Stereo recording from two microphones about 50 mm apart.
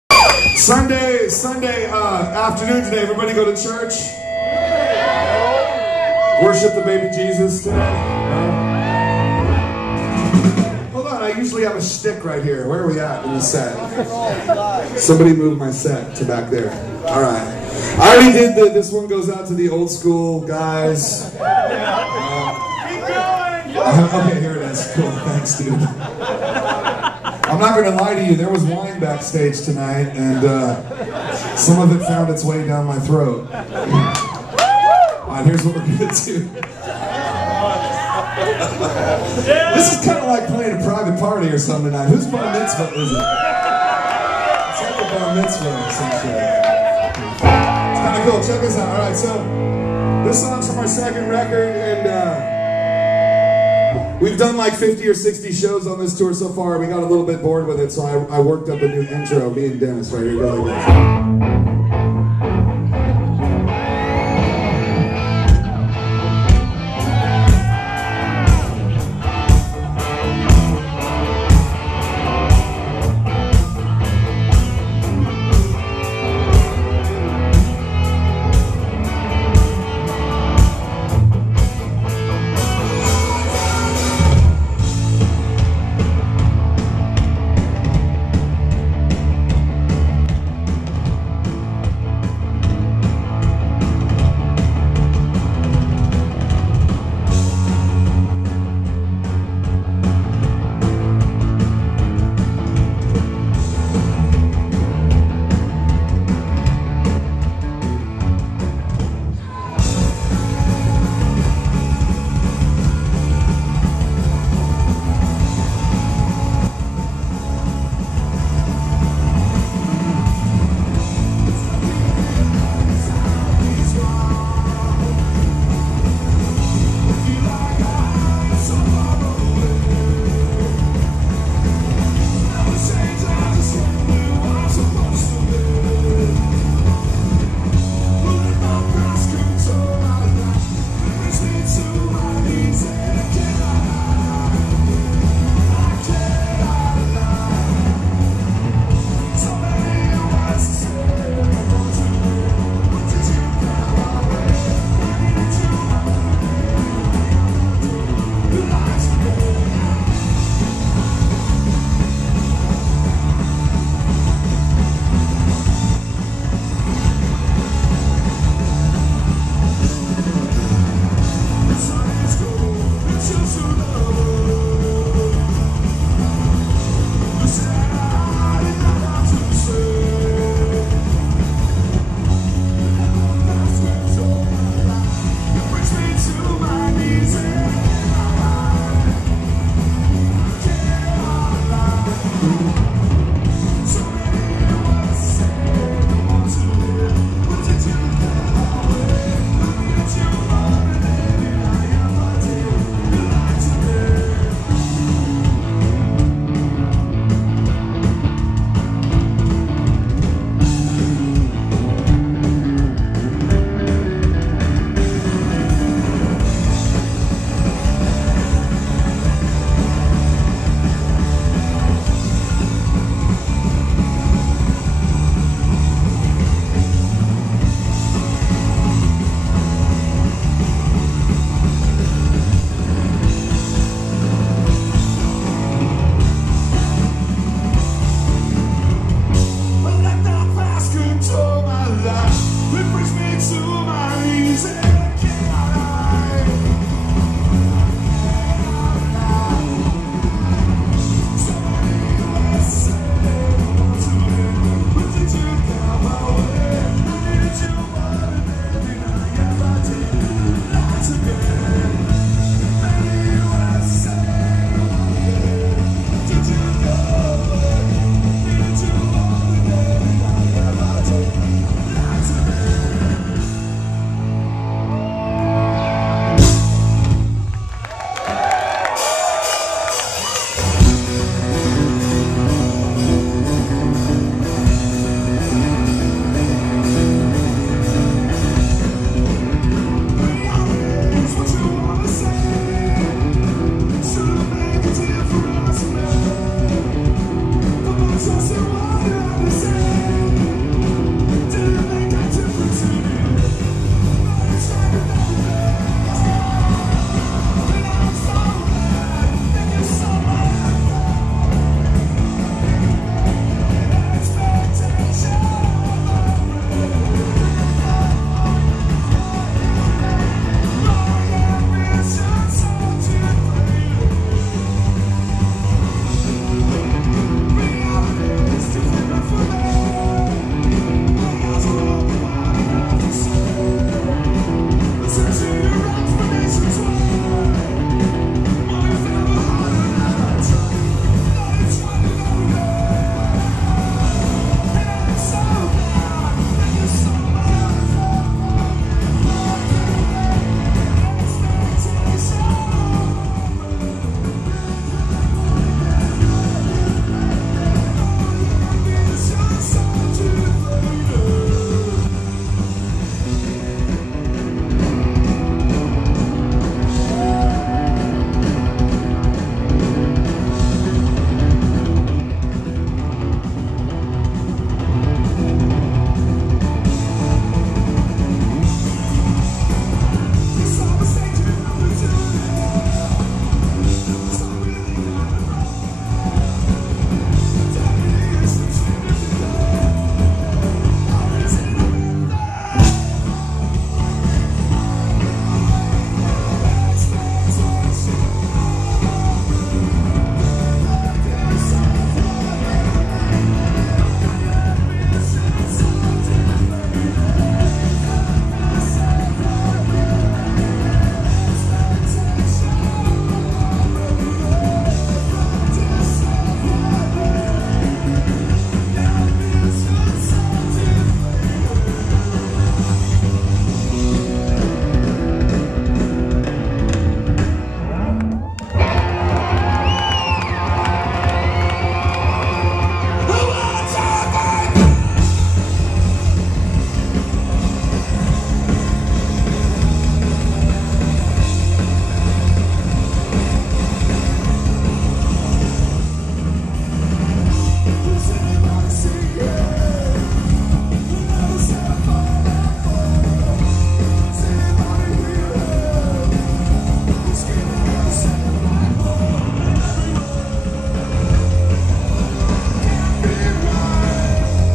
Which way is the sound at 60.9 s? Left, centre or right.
Left.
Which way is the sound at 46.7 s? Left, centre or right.
Centre.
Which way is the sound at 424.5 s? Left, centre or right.
Left.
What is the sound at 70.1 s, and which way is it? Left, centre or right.
Music, centre.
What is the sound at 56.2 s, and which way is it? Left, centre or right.
Speech, left.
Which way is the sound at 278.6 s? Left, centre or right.
Centre.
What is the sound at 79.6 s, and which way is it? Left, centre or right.
Music, centre.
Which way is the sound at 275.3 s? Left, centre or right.
Left.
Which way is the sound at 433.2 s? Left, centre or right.
Left.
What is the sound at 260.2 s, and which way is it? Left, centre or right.
Music, left.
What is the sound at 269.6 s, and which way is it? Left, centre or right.
Music, left.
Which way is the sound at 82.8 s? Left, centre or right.
Left.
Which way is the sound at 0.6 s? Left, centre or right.
Left.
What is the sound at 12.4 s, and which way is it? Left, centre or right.
A man's voice, left.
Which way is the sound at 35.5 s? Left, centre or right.
Left.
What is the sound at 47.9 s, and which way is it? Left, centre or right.
Speech, left.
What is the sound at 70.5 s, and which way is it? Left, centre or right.
Music, left.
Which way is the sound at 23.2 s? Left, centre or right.
Centre.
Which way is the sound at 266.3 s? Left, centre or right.
Left.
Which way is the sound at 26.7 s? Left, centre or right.
Left.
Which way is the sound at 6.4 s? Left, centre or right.
Left.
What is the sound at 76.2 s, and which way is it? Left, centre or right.
Music, left.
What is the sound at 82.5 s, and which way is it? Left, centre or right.
Music, left.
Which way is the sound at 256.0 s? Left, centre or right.
Left.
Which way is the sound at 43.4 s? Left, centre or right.
Centre.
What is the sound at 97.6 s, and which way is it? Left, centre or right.
Music, left.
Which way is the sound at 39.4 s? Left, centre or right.
Centre.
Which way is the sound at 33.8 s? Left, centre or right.
Centre.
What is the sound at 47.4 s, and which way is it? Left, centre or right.
Music, left.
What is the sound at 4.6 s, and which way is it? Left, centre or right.
Crowd, centre.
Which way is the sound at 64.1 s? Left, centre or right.
Left.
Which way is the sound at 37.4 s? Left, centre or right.
Centre.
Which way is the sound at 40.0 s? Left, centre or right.
Left.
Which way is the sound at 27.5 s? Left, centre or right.
Left.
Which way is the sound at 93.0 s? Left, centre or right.
Left.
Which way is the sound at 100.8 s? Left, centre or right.
Left.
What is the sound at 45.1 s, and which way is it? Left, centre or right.
Speech, centre.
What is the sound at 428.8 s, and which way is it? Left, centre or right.
Music, left.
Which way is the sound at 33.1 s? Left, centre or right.
Left.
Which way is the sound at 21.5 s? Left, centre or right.
Centre.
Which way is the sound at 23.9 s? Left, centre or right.
Left.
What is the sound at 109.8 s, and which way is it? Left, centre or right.
Music, left.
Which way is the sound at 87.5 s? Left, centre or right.
Left.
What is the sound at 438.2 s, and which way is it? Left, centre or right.
Music, left.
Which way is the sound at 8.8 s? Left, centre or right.
Centre.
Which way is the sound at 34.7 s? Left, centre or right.
Centre.